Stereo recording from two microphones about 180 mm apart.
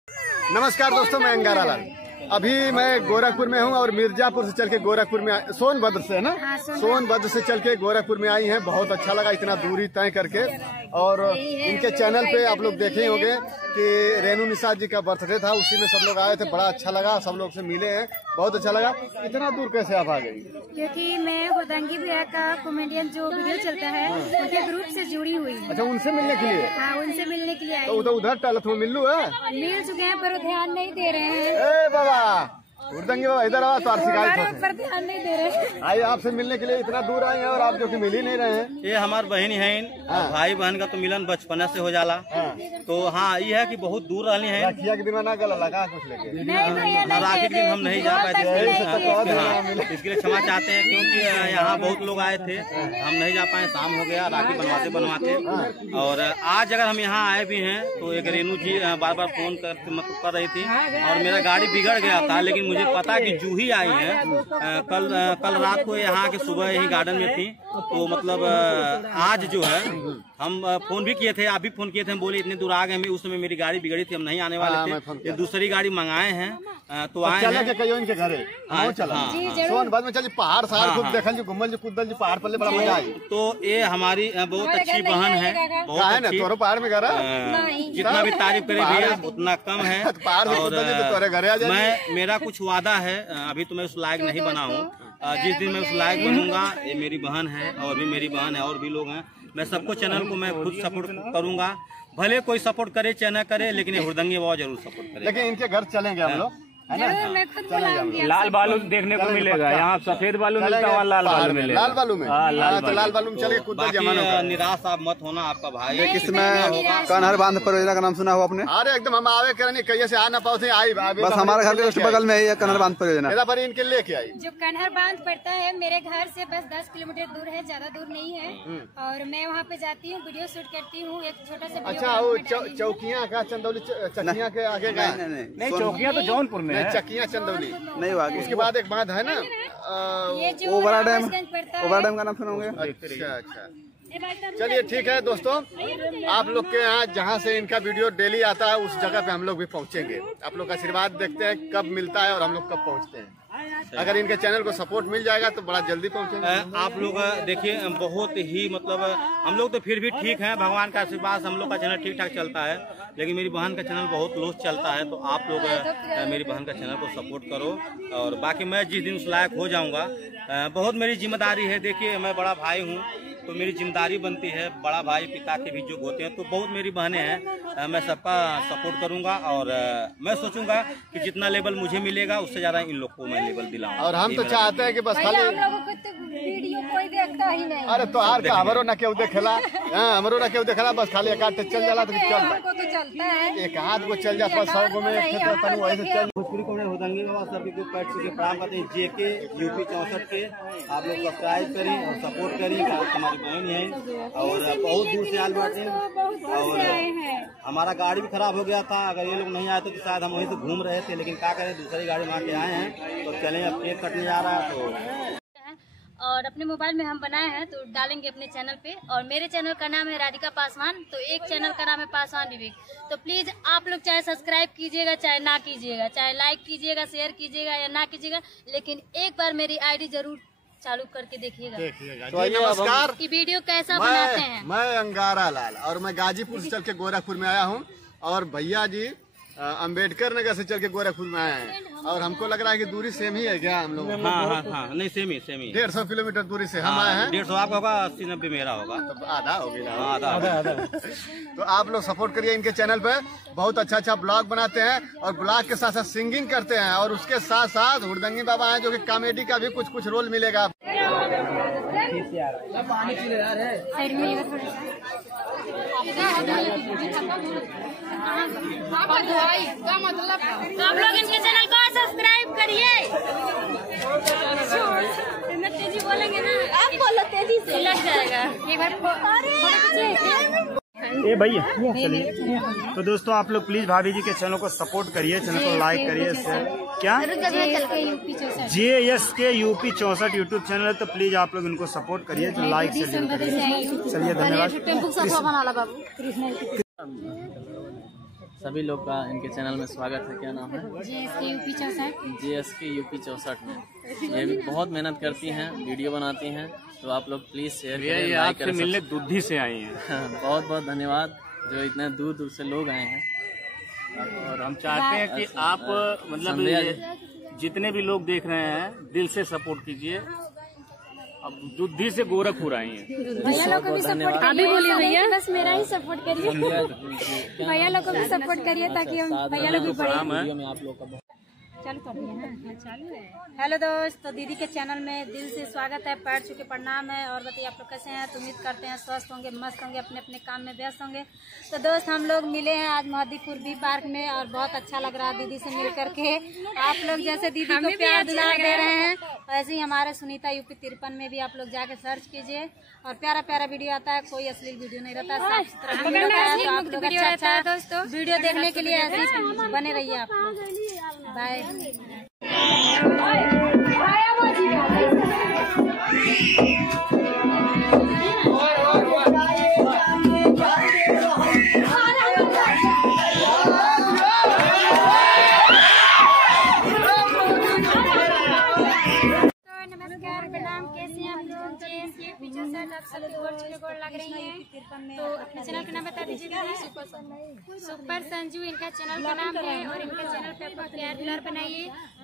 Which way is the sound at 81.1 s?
15° left (ahead or behind).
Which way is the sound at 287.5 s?
15° left (ahead or behind).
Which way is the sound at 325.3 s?
15° left (ahead or behind).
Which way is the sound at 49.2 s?
Centre (ahead or behind).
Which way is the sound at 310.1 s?
10° right (ahead or behind).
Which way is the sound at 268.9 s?
20° right (ahead or behind).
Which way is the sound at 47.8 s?
Centre (ahead or behind).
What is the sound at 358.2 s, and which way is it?
A woman's voice, 10° left (ahead or behind).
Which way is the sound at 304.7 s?
Centre (ahead or behind).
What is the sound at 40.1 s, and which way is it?
A man's voice, 15° left (ahead or behind).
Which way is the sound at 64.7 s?
10° left (ahead or behind).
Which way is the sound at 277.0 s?
15° right (ahead or behind).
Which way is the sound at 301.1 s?
20° left (ahead or behind).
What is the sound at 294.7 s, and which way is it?
Speech, 35° right (ahead or behind).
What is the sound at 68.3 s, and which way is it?
Speech, 10° left (ahead or behind).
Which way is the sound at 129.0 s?
20° right (ahead or behind).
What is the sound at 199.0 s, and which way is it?
Speech, 15° left (ahead or behind).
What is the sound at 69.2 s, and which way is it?
A man's voice, 10° left (ahead or behind).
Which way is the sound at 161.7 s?
5° left (ahead or behind).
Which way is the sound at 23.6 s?
15° right (ahead or behind).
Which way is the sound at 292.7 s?
15° right (ahead or behind).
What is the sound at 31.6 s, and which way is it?
A man's voice, 10° left (ahead or behind).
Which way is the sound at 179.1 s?
5° left (ahead or behind).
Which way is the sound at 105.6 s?
15° left (ahead or behind).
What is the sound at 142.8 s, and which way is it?
A man's voice, 15° left (ahead or behind).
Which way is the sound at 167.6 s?
5° left (ahead or behind).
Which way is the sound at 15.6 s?
55° right (ahead or behind).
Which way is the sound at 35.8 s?
10° left (ahead or behind).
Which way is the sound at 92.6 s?
5° left (ahead or behind).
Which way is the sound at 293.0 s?
10° left (ahead or behind).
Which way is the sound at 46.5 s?
20° right (ahead or behind).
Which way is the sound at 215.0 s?
Centre (ahead or behind).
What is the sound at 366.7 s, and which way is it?
Music, 25° left (ahead or behind).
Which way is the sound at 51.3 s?
Centre (ahead or behind).